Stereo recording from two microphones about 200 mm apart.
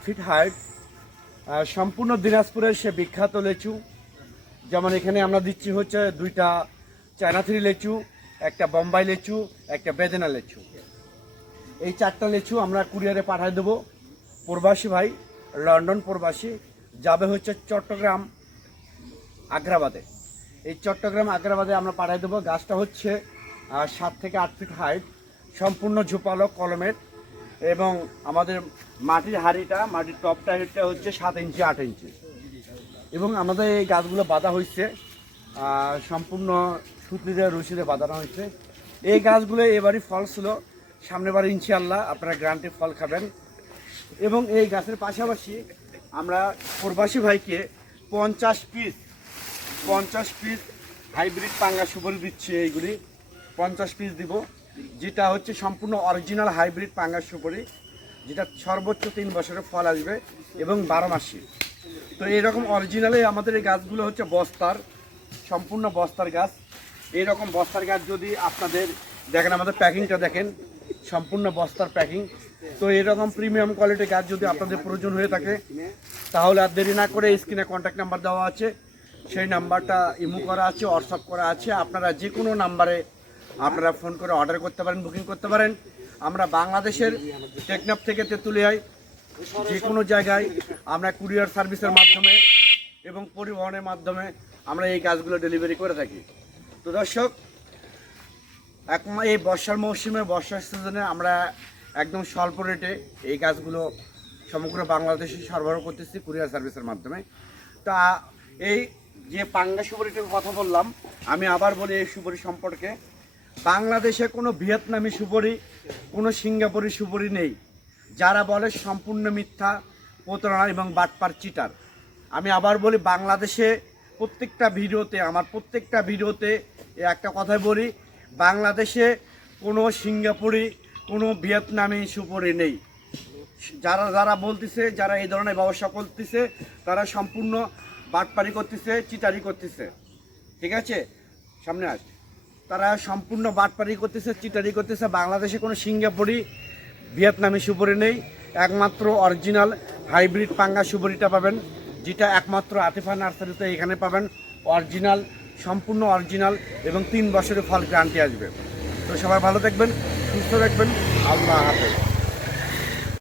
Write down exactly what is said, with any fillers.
Feet height সম্পূর্ণ দিনাজপুরের সে বিখ্যাত লেচু। যেমন এখানে আমরা দিচ্ছি হচ্ছে দুইটা চায়না থ্রি লেচু, একটা বোম্বাই লেচু, একটা বেদেনা লেচু। এই চারটা লেচু আমরা কুরিয়ারে পাঠিয়ে দেবো। প্রবাসী ভাই, লন্ডন প্রবাসী, যাবে হচ্ছে চট্টগ্রাম আগ্রাবাদে। এই চট্টগ্রাম আগ্রাবাদে আমরা পাঠিয়ে দেবো। গাছটা হচ্ছে সাত থেকে আট ফিট হাইট, সম্পূর্ণ ঝোপালো কলমের, এবং আমাদের মাটির হাড়িটা, মাটির টপটা হেডটা হচ্ছে সাত ইঞ্চি আট ইঞ্চি। এবং আমাদের এই গাছগুলো বাঁধা হয়েছে সম্পূর্ণ সুতলিতে রশিদে বাঁধানো হয়েছে। এই গাছগুলো এবারই ফল ছিল, সামনেবার ইনশাআল্লাহ আপনারা গ্যারান্টি ফল খাবেন। এবং এই গাছের পাশাপাশি আমরা প্রবাসী ভাইকে পঞ্চাশ পিস পঞ্চাশ পিস হাইব্রিড পাঙ্গা সুপারি দিচ্ছি। এইগুলি পঞ্চাশ পিস দিব, যেটা হচ্ছে সম্পূর্ণ অরিজিনাল হাইব্রিড পাঙ্গা সুপারি, যেটা সর্বোচ্চ তিন বছরের ফল আসবে এবং বারো মাসি। তো এইরকম অরিজিনালে আমাদের এই গাছগুলো হচ্ছে বস্তার, সম্পূর্ণ বস্তার গাছ। এইরকম বস্তার গাছ যদি আপনাদের দেখেন, আমাদের প্যাকিংটা দেখেন, সম্পূর্ণ বস্তার প্যাকিং। তো এরকম প্রিমিয়াম কোয়ালিটির গাছ যদি আপনাদের প্রয়োজন হয়ে থাকে, তাহলে আর দেরি না করে স্ক্রিনে কন্ট্যাক্ট নাম্বার দেওয়া আছে, সেই নাম্বারটা ইমো করা আছে, হোয়াটসঅ্যাপ করা আছে। আপনারা যে কোনো নাম্বারে আপনারা ফোন করে অর্ডার করতে পারেন, বুকিং করতে পারেন। আমরা বাংলাদেশের টেকনাফ থেকে তেঁতুলিয়ায় যে কোনো জায়গায় আমরা কুরিয়ার সার্ভিসের মাধ্যমে এবং পরিবহনের মাধ্যমে আমরা এই গাছগুলো ডেলিভারি করে থাকি। তো দর্শক, এক এই বর্ষার মৌসুমে, বর্ষার সিজনে আমরা একদম স্বল্প রেটে এই গাছগুলো সমগ্র বাংলাদেশে সরবরাহ করতেছি কুরিয়ার সার্ভিসের মাধ্যমে। তা এই যে পাঙ্গা সুপারিটির কথা বললাম, আমি আবার বলি এই সুপারি সম্পর্কে। বাংলাদেশে কোনো ভিয়েতনামি সুপারি, কোনো সিঙ্গাপুরি সুপারি নেই। যারা বলে সম্পূর্ণ মিথ্যা, প্রতারণা এবং বাটপার, চিটার। আমি আবার বলি, বাংলাদেশে প্রত্যেকটা ভিডিওতে, আমার প্রত্যেকটা ভিডিওতে একটা কথাই বলি, বাংলাদেশে কোনো সিঙ্গাপুরি, কোনো ভিয়েতনামি সুপারি নেই। যারা যারা বলতেছে, যারা এই ধরনের ব্যবসা করতেছে, তারা সম্পূর্ণ বাটপারি করতেছে, চিটারি করতেছে। ঠিক আছে, সামনে আস। তারা সম্পূর্ণ বাটপারি করতেছে, চিটারি করতেছে। বাংলাদেশে কোনো সিঙ্গাপুরি, ভিয়েতনামি সুপারি নেই। একমাত্র অরিজিনাল হাইব্রিড পাঙ্গা সুপারিটা পাবেন, যেটা একমাত্র আতিফা নার্সারিতে এখানে পাবেন। অরিজিনাল, সম্পূর্ণ অরিজিনাল, এবং তিন বছরের ফল গ্যারান্টি আসবে। তো সবাই ভালো থাকবেন, সুস্থ থাকবেন। আল্লাহ হাফেজ।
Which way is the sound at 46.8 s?
Centre (ahead or behind).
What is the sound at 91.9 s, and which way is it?
Speech, 45° left (ahead or behind).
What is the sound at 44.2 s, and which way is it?
Speech, 5° right (ahead or behind).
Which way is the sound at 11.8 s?
10° right (ahead or behind).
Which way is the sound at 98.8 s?
Centre (ahead or behind).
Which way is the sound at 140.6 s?
Centre (ahead or behind).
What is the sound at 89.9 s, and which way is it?
Speech, centre (ahead or behind).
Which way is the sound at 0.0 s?
10° right (ahead or behind).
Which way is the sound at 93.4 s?
Centre (ahead or behind).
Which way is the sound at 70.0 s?
Centre (ahead or behind).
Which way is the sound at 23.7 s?
5° right (ahead or behind).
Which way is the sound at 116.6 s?
5° right (ahead or behind).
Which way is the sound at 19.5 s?
10° right (ahead or behind).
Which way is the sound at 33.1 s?
10° right (ahead or behind).